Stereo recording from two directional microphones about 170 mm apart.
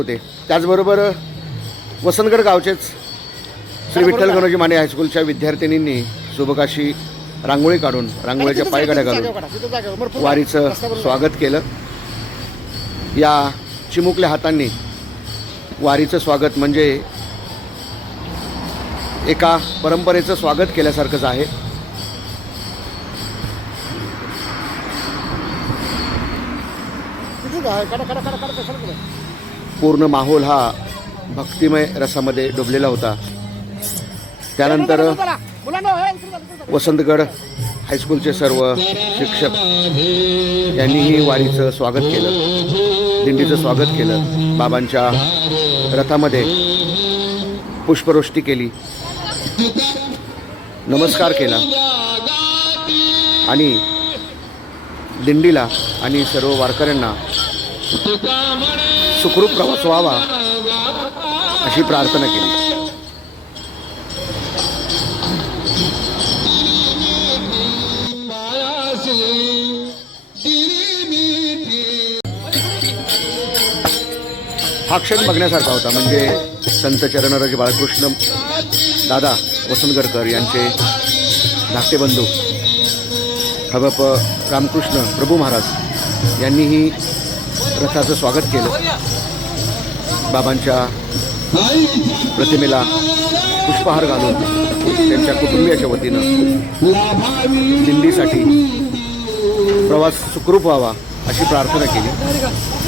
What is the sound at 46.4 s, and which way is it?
Mantra, 40° right (ahead or behind).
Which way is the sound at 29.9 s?
Centre (ahead or behind).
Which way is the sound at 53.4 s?
Centre (ahead or behind).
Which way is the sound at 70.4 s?
70° right (ahead or behind).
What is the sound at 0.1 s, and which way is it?
Speech, centre (ahead or behind).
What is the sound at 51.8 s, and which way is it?
Music, 25° right (ahead or behind).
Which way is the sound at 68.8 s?
15° right (ahead or behind).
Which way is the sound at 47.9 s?
Centre (ahead or behind).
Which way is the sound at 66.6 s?
45° right (ahead or behind).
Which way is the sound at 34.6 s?
Centre (ahead or behind).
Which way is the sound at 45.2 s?
50° right (ahead or behind).